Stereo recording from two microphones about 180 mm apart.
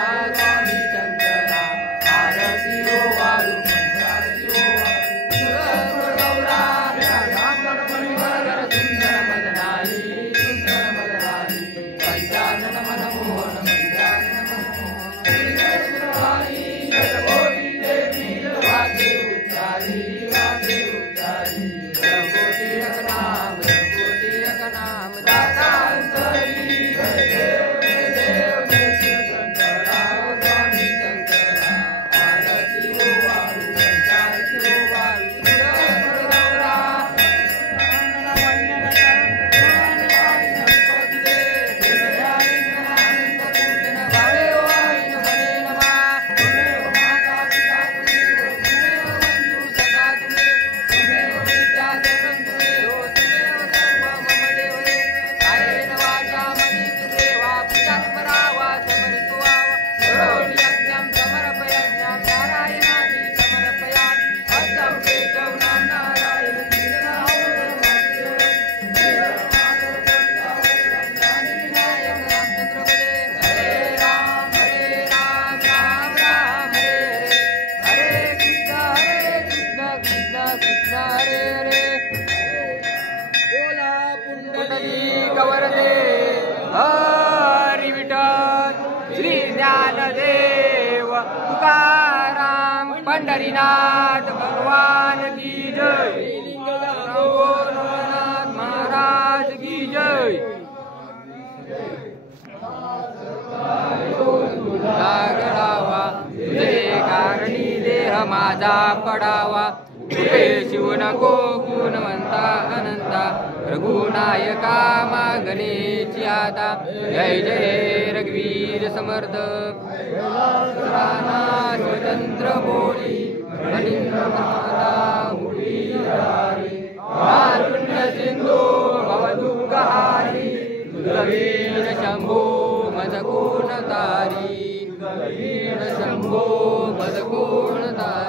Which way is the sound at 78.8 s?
20° right (ahead or behind).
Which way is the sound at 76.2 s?
Centre (ahead or behind).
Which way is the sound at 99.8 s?
10° right (ahead or behind).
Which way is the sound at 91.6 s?
10° right (ahead or behind).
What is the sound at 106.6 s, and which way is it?
Chant, 5° right (ahead or behind).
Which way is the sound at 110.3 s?
Centre (ahead or behind).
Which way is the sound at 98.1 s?
10° right (ahead or behind).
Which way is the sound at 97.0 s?
10° right (ahead or behind).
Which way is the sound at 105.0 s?
Centre (ahead or behind).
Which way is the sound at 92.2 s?
10° right (ahead or behind).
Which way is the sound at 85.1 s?
20° right (ahead or behind).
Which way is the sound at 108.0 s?
Centre (ahead or behind).